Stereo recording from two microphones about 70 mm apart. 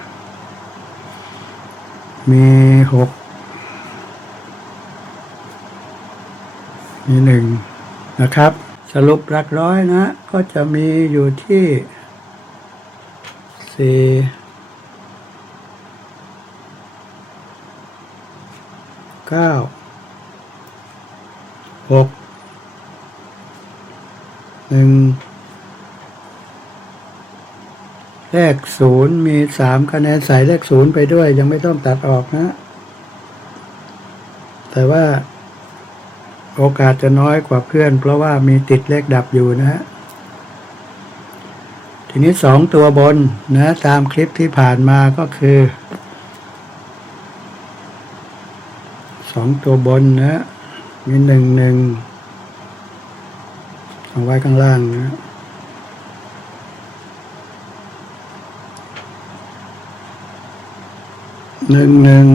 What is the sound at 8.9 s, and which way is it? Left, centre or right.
Speech, centre.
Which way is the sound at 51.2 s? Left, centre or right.
Left.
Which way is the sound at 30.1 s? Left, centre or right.
Left.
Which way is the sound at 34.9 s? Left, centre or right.
Left.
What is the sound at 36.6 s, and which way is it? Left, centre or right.
Speech, left.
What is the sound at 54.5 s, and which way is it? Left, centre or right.
Speech, left.